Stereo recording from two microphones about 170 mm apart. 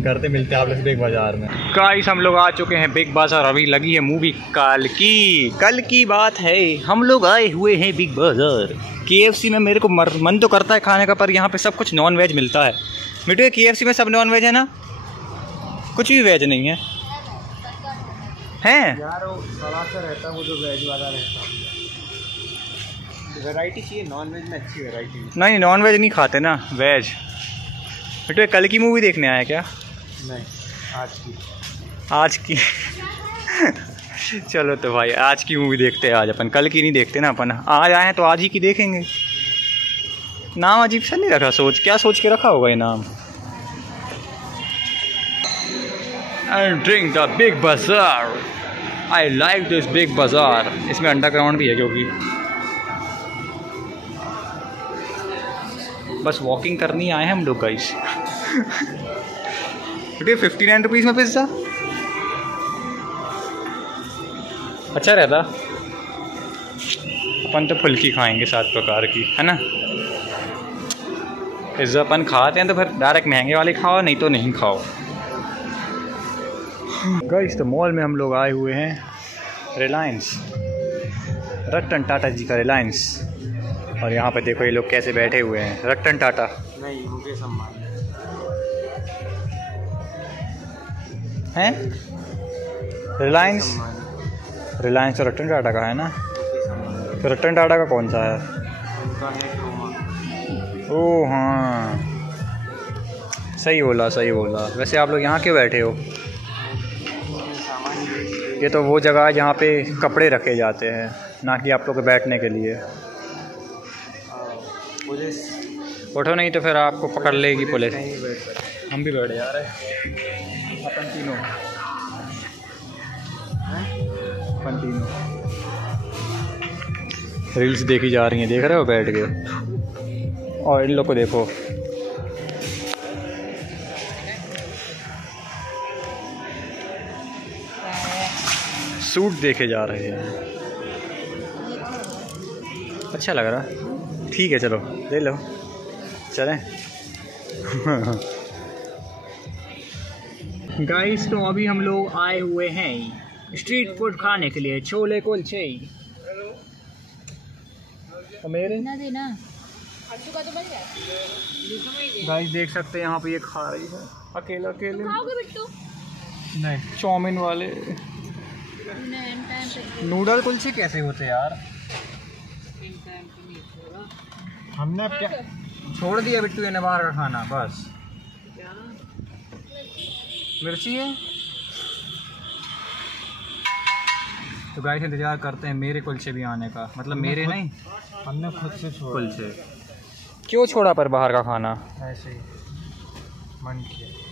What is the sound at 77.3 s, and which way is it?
Speech, 15° left (ahead or behind).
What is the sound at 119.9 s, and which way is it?
Music, 50° left (ahead or behind).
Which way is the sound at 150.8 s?
5° left (ahead or behind).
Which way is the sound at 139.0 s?
5° left (ahead or behind).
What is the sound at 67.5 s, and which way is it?
Speech, 10° left (ahead or behind).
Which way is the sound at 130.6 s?
20° left (ahead or behind).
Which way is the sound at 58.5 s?
20° left (ahead or behind).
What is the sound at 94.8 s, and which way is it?
Speech, 15° left (ahead or behind).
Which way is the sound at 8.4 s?
35° left (ahead or behind).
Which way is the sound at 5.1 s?
20° left (ahead or behind).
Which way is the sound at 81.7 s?
10° left (ahead or behind).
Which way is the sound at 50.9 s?
10° left (ahead or behind).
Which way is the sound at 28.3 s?
5° left (ahead or behind).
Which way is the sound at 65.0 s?
30° left (ahead or behind).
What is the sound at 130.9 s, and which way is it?
Speech, 10° left (ahead or behind).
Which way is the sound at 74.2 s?
25° left (ahead or behind).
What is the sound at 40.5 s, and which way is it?
Speech, 25° left (ahead or behind).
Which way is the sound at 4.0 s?
5° left (ahead or behind).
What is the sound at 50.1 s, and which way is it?
A man's voice, 25° left (ahead or behind).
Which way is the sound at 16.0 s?
35° left (ahead or behind).